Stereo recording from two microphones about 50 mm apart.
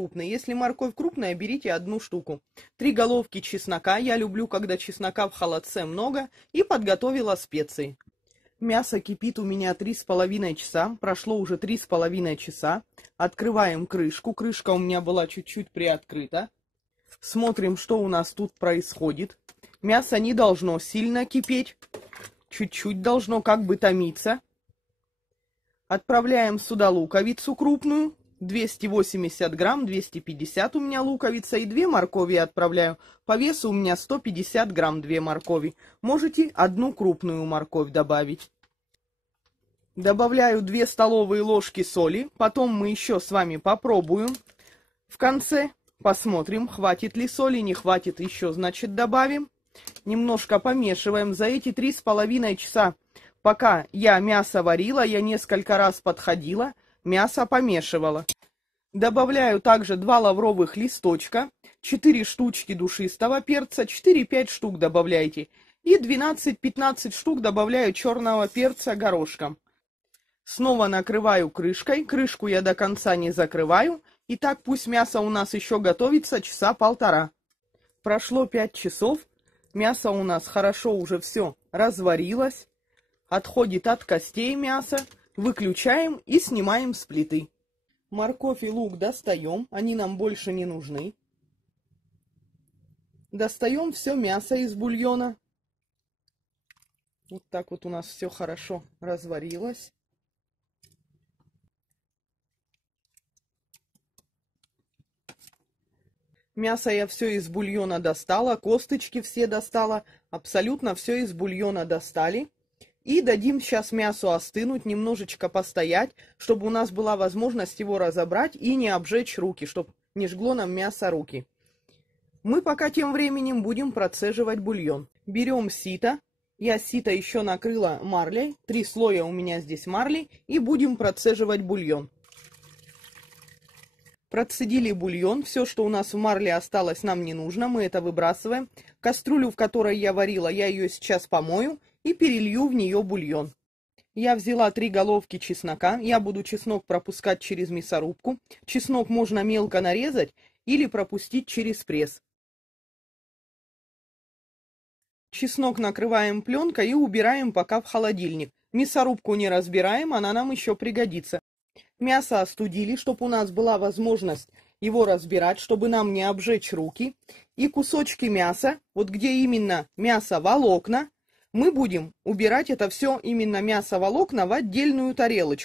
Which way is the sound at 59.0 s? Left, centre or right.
Centre.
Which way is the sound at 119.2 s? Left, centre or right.
Centre.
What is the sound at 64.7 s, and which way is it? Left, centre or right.
Speech, left.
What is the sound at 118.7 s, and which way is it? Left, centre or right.
A woman's voice, right.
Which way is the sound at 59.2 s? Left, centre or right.
Left.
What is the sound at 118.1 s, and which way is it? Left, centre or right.
Speech, right.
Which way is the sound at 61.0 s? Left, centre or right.
Left.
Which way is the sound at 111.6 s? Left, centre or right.
Right.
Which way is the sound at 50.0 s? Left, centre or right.
Left.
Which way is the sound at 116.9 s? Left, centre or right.
Centre.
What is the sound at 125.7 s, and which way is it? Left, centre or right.
A woman's voice, right.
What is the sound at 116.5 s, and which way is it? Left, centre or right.
Speech, right.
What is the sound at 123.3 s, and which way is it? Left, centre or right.
Speech, left.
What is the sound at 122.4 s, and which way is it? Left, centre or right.
Speech, left.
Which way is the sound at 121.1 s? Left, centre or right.
Right.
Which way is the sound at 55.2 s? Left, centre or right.
Left.